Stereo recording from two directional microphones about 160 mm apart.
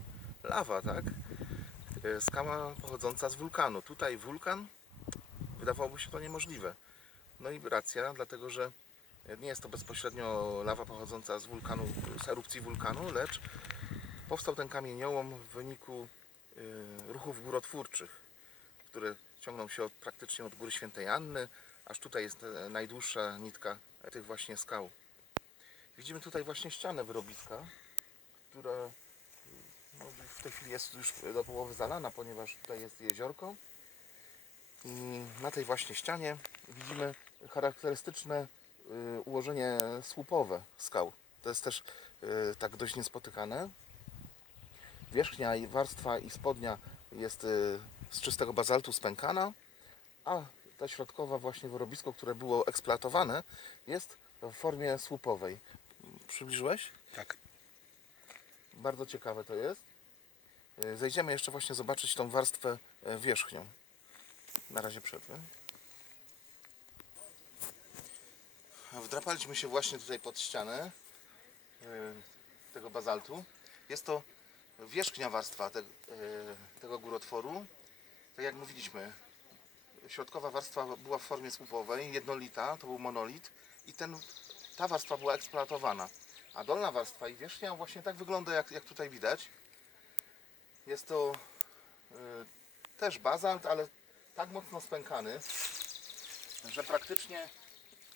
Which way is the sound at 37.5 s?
20° left (ahead or behind).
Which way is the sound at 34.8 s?
15° left (ahead or behind).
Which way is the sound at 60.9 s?
30° left (ahead or behind).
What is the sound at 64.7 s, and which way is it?
Speech, 30° left (ahead or behind).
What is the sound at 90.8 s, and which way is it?
Speech, centre (ahead or behind).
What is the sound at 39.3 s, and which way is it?
Speech, 25° left (ahead or behind).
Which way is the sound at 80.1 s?
Centre (ahead or behind).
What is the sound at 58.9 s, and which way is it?
Speech, 25° left (ahead or behind).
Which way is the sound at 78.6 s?
Centre (ahead or behind).